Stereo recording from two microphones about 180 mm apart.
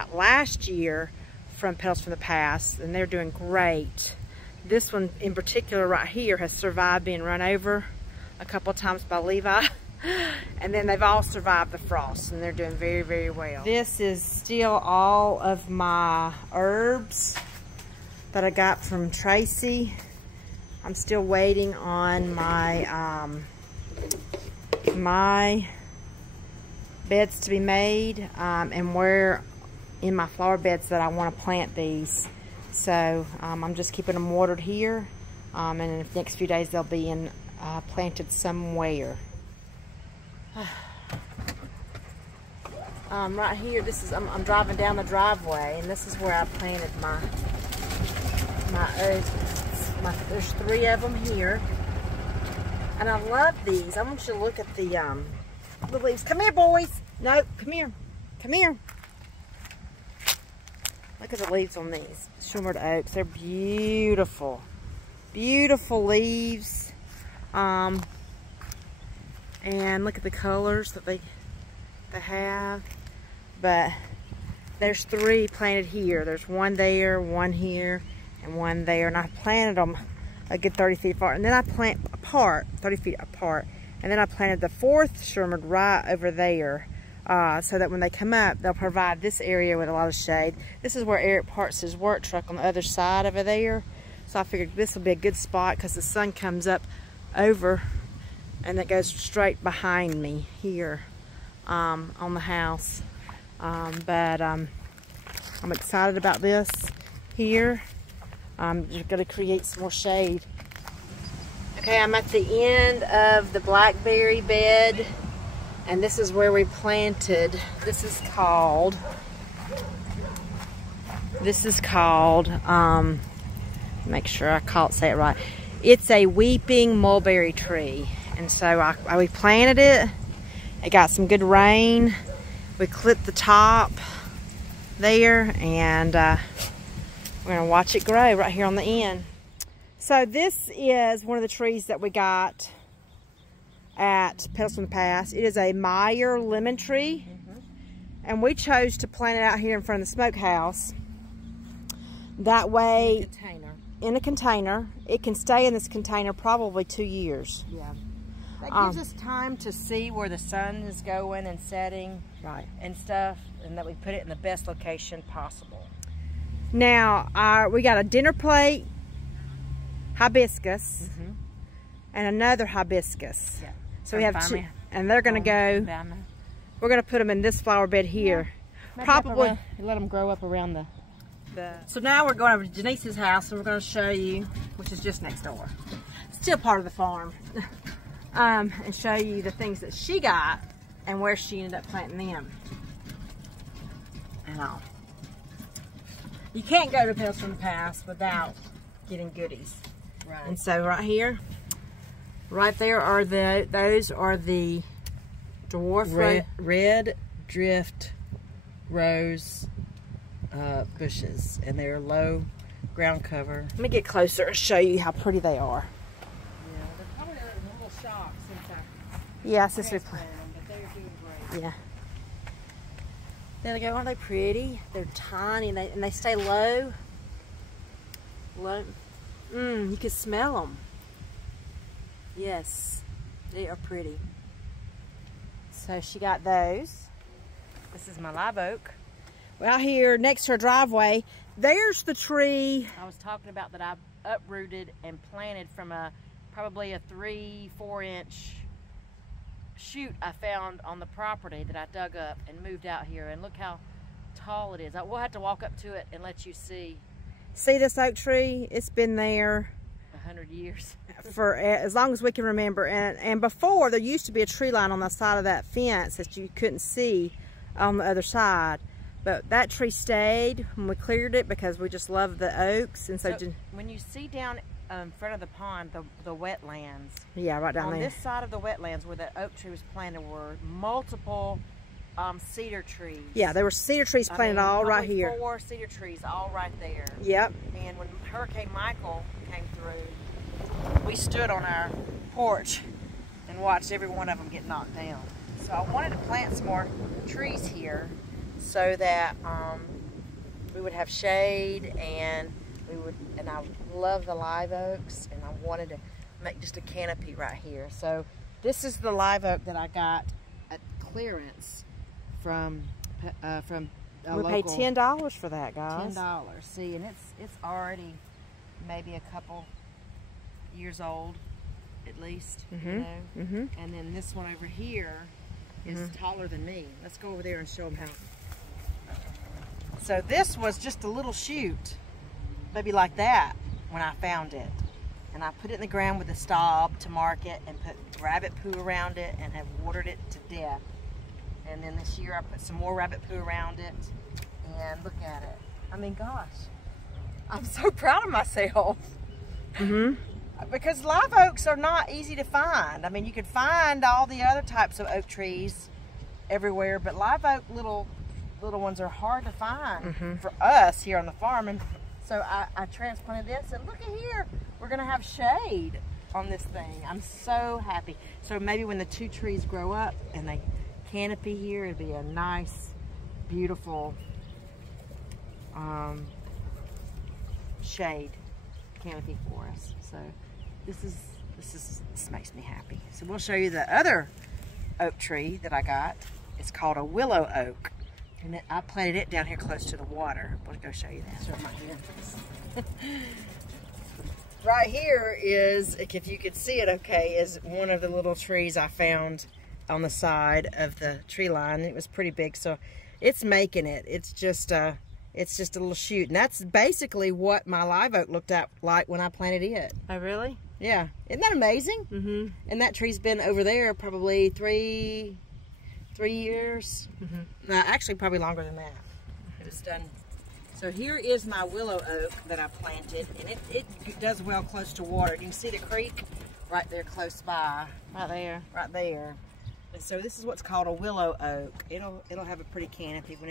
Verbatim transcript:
last year from Petals from the Past, and they're doing great. This one in particular right here has survived being run over a couple of times by Levi. And then they've all survived the frost, and they're doing very, very well. This is still all of my herbs that I got from Tracy. I'm still waiting on my um, my beds to be made, um, and where in my flower beds that I want to plant these. So um, I'm just keeping them watered here, um, and in the next few days they'll be in uh, planted somewhere. Um, right here, this is I'm, I'm driving down the driveway, and this is where I planted my my herbs. My, there's three of them here, and I love these. I want you to look at the um the leaves. Come here, boys. No, come here, come here. Look at the leaves on these shimmered oaks. They're beautiful, beautiful leaves. Um. And look at the colors that they they have. But there's three planted here. There's one there, one here, and one there. And I planted them a good thirty feet apart. And then I plant apart, thirty feet apart. And then I planted the fourth shimmered right over there. Uh, so that when they come up, they'll provide this area with a lot of shade. This is where Eric parks his work truck on the other side over there. So I figured this will be a good spot because the sun comes up over and it goes straight behind me here um, on the house. Um, but um, I'm excited about this here. I'm just going to create some more shade. Okay, I'm at the end of the blackberry bed, and this is where we planted. This is called, this is called, um, make sure I call it, say it right. It's a weeping mulberry tree. And so I, I, we planted it. It got some good rain. We clipped the top there, and uh, we're gonna watch it grow right here on the end. So this is one of the trees that we got at Petals from the Past. It is a Meyer lemon tree, mm-hmm. and we chose to plant it out here in front of the smokehouse. That way, in a container. In a container, it can stay in this container probably two years. Yeah. That gives um, us time to see where the sun is going and setting, right, and stuff, and that we put it in the best location possible. Now, our, we got a dinner plate hibiscus, mm-hmm. and another hibiscus. Yeah. So we have two, and they're going to go, Bama. We're going to put them in this flower bed here. Yeah. Probably. Around, let them grow up around the, the... So now we're going over to Denise's house, and we're going to show you, which is just next door. Still part of the farm. Um, and show you the things that she got and where she ended up planting them and all. You can't go to Petals from the Past without getting goodies. Right. And so right here, right there are the, those are the dwarf red, red drift rose uh, bushes, and they're low ground cover. Let me get closer and show you how pretty they are. Yeah, since we planted them, but they're doing great. Yeah. There they go. Aren't they pretty? They're tiny, and they, and they stay low. Let, mmm, you can smell them. Yes, they are pretty. So she got those. This is my live oak. We're out here next to her driveway. There's the tree I was talking about that I uprooted and planted from a probably a three, four inch shoot I found on the property that I dug up and moved out here. And look how tall it is. I will have to walk up to it and let you see. See this oak tree? It's been there a hundred years. For as long as we can remember. And, and before, there used to be a tree line on the side of that fence that you couldn't see on the other side. But that tree stayed when we cleared it because we just love the oaks. And so, so just, when you see down in front of the pond, the, the wetlands. Yeah, right down on there. On this side of the wetlands where the oak tree was planted were multiple um, cedar trees. Yeah, there were cedar trees planted I mean, all right here. Four cedar trees all right there. Yep. And when Hurricane Michael came through, we stood on our porch and watched every one of them get knocked down. So I wanted to plant some more trees here so that um, we would have shade, and we would, and I love the live oaks, and I wanted to make just a canopy right here. So this is the live oak that I got at clearance from uh, from a we local. Paid ten dollars for that, guys. Ten dollars. See, and it's it's already maybe a couple years old, at least. Mm-hmm. You know. Mm-hmm. And then this one over here is mm-hmm. taller than me. Let's go over there and show them how. So this was just a little shoot, maybe like that, when I found it. And I put it in the ground with a stub to mark it and put rabbit poo around it and have watered it to death. And then this year I put some more rabbit poo around it, and look at it. I mean, gosh, I'm so proud of myself. Mm-hmm. Because live oaks are not easy to find. I mean, you could find all the other types of oak trees everywhere, but live oak little little ones are hard to find mm-hmm. for us here on the farm. And so I, I transplanted this, and look at here, we're gonna have shade on this thing. I'm so happy. So maybe when the two trees grow up and they canopy here, it'd be a nice, beautiful um, shade canopy for us. So this is this is this makes me happy. So we'll show you the other oak tree that I got. It's called a willow oak. And it, I planted it down here close to the water. We'll go show you that. Show my hand. Right here is, if you could see it okay, is one of the little trees I found on the side of the tree line. It was pretty big, so it's making it. It's just a, it's just a little shoot. And that's basically what my live oak looked at like when I planted it. Oh, really? Yeah. Isn't that amazing? Mm-hmm. And that tree's been over there probably three... Three years. Mm-hmm. No, actually probably longer than that. It was done. So here is my willow oak that I planted, and it, it does well close to water. You can see the creek right there close by. Right there. Right there. And so this is what's called a willow oak. It'll it'll have a pretty canopy when it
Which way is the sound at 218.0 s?
50° left (ahead or behind).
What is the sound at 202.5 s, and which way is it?
Speech, 15° left (ahead or behind).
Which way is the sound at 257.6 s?
15° left (ahead or behind).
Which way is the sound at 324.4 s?
35° right (ahead or behind).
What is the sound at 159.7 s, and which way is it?
Speech, 10° right (ahead or behind).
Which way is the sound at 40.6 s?
20° left (ahead or behind).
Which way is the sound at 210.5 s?
65° left (ahead or behind).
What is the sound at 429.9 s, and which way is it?
Speech, 35° left (ahead or behind).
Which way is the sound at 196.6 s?
10° right (ahead or behind).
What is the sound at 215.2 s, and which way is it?
Speech, 30° left (ahead or behind).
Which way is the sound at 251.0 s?
Centre (ahead or behind).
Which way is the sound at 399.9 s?
65° left (ahead or behind).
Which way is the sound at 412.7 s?
50° left (ahead or behind).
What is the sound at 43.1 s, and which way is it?
Speech, 15° left (ahead or behind).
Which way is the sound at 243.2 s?
Centre (ahead or behind).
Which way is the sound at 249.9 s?
Centre (ahead or behind).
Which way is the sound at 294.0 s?
15° right (ahead or behind).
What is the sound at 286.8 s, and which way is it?
Speech, 15° left (ahead or behind).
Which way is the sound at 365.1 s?
10° right (ahead or behind).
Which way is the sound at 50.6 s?
20° left (ahead or behind).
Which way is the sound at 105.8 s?
15° left (ahead or behind).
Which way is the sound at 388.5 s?
Centre (ahead or behind).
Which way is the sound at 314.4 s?
15° left (ahead or behind).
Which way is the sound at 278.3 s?
5° right (ahead or behind).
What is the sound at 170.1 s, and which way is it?
Speech, 10° left (ahead or behind).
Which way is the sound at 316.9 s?
20° right (ahead or behind).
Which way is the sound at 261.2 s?
15° left (ahead or behind).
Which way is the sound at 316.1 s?
40° right (ahead or behind).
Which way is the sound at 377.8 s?
5° right (ahead or behind).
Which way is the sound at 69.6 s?
20° left (ahead or behind).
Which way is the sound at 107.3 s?
10° left (ahead or behind).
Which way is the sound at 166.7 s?
10° left (ahead or behind).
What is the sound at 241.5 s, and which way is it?
Speech, 15° left (ahead or behind).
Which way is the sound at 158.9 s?
20° right (ahead or behind).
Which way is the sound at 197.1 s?
10° left (ahead or behind).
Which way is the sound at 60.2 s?
10° right (ahead or behind).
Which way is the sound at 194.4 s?
5° right (ahead or behind).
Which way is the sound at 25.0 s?
10° left (ahead or behind).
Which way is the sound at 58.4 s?
25° left (ahead or behind).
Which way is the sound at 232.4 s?
15° left (ahead or behind).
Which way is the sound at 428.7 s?
15° left (ahead or behind).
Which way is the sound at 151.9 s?
15° left (ahead or behind).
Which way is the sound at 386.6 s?
5° right (ahead or behind).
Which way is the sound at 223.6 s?
15° left (ahead or behind).